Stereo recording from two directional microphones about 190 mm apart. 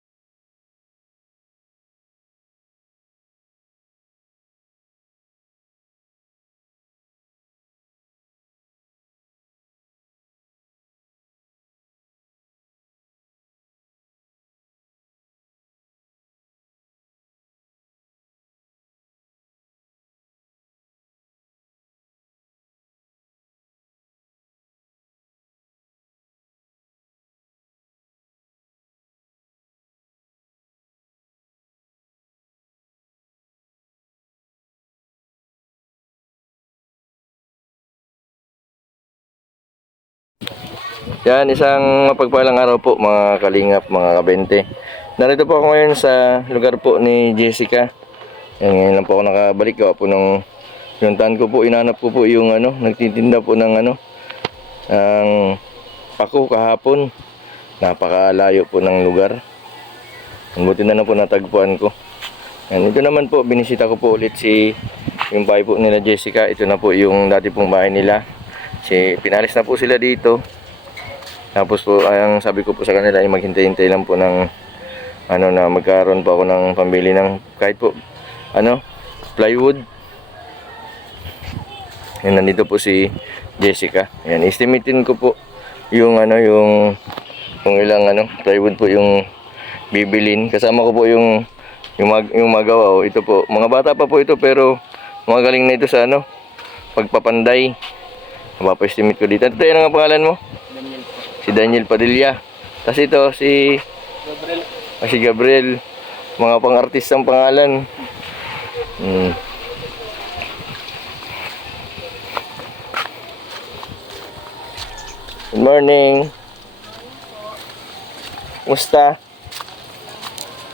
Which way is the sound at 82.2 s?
20° left (ahead or behind).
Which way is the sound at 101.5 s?
5° left (ahead or behind).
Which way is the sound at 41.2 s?
Centre (ahead or behind).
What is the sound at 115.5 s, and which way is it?
Speech, 20° left (ahead or behind).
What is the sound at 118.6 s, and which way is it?
Speech, 20° left (ahead or behind).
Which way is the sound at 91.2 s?
Centre (ahead or behind).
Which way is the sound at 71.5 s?
20° left (ahead or behind).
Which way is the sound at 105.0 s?
10° left (ahead or behind).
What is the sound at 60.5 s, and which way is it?
Speech, 30° left (ahead or behind).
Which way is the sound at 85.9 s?
15° left (ahead or behind).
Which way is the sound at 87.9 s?
Centre (ahead or behind).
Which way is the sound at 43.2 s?
15° left (ahead or behind).